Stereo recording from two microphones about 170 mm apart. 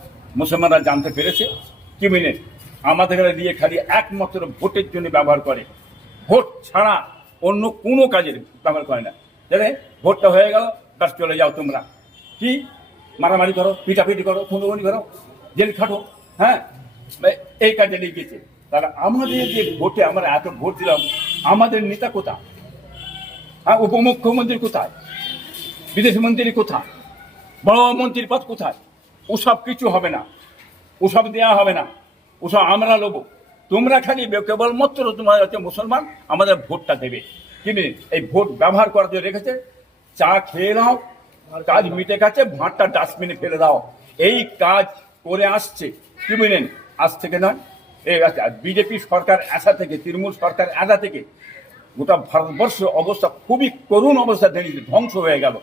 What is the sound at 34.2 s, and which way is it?
A man's voice, 5° right (ahead or behind).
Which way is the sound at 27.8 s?
5° right (ahead or behind).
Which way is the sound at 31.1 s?
45° right (ahead or behind).